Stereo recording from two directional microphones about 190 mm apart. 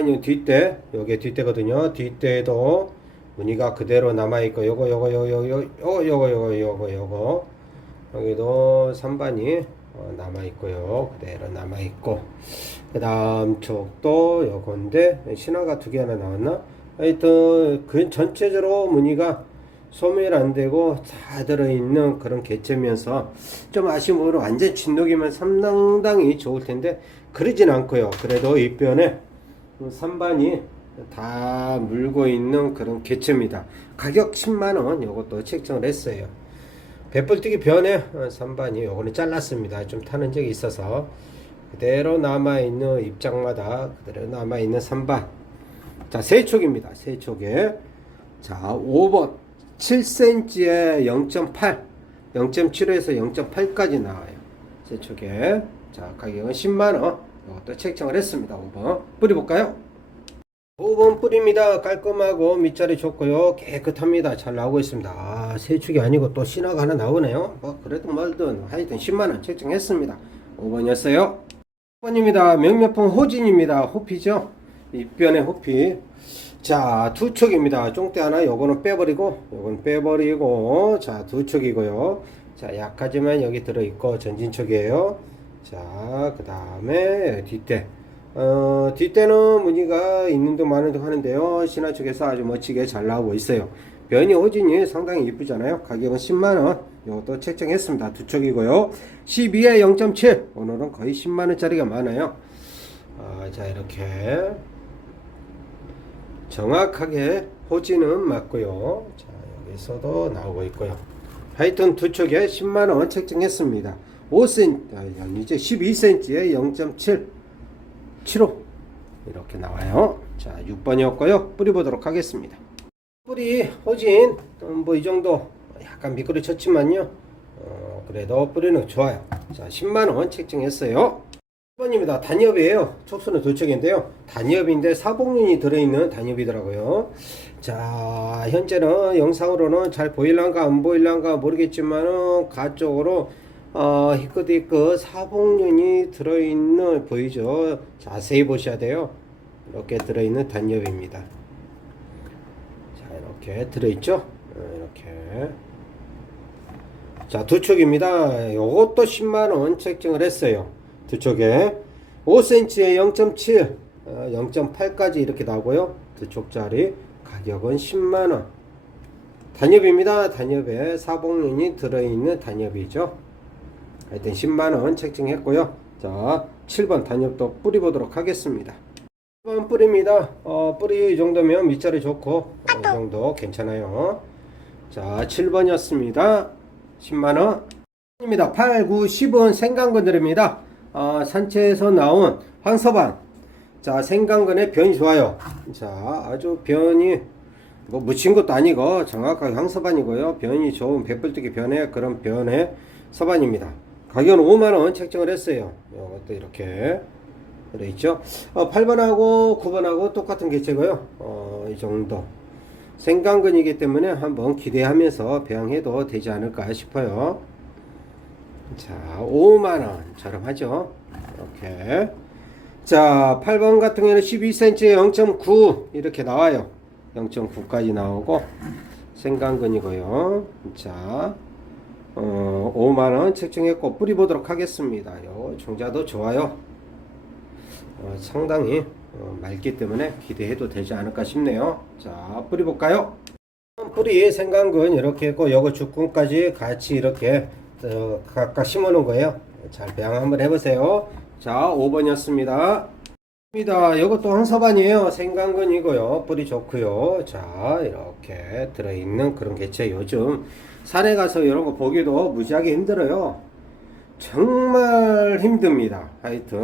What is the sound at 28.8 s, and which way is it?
Speech, 15° right (ahead or behind).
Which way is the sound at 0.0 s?
10° right (ahead or behind).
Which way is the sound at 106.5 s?
5° right (ahead or behind).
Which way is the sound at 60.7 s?
5° right (ahead or behind).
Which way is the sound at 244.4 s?
10° right (ahead or behind).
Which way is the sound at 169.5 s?
15° right (ahead or behind).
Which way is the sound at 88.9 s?
20° right (ahead or behind).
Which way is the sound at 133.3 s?
25° right (ahead or behind).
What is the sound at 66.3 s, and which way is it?
Speech, 15° left (ahead or behind).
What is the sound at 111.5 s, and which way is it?
A man's voice, centre (ahead or behind).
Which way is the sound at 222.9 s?
10° right (ahead or behind).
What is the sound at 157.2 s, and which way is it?
Speech, 10° right (ahead or behind).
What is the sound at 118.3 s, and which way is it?
Speech, 10° right (ahead or behind).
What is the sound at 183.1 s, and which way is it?
A man's voice, 5° right (ahead or behind).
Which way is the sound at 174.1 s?
15° right (ahead or behind).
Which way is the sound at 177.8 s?
10° right (ahead or behind).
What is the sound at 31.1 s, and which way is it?
Speech, 5° right (ahead or behind).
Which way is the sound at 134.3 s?
Centre (ahead or behind).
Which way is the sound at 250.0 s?
15° right (ahead or behind).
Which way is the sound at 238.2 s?
Centre (ahead or behind).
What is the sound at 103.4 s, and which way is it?
Speech, centre (ahead or behind).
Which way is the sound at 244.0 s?
5° right (ahead or behind).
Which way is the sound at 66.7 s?
15° left (ahead or behind).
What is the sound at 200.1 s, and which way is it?
Speech, 10° right (ahead or behind).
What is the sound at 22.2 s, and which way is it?
Speech, 15° right (ahead or behind).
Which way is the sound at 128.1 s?
5° right (ahead or behind).